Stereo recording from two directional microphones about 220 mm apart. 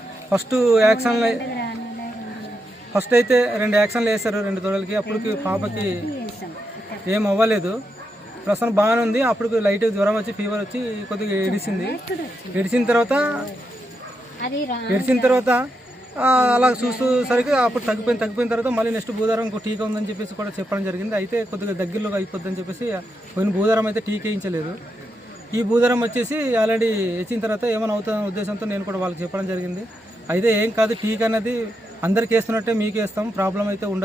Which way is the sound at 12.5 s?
5° right (ahead or behind).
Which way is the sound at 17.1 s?
5° right (ahead or behind).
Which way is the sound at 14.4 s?
40° left (ahead or behind).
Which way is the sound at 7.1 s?
10° right (ahead or behind).